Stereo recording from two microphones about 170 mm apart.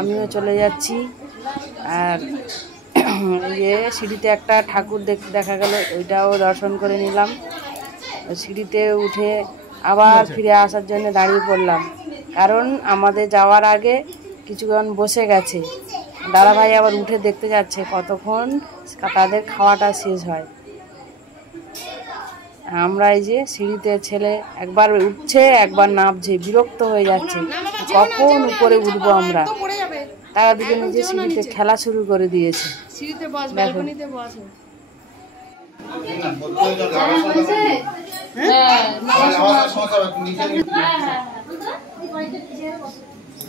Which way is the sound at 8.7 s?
30° right (ahead or behind).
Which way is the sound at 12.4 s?
30° right (ahead or behind).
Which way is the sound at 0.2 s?
25° right (ahead or behind).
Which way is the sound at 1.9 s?
30° right (ahead or behind).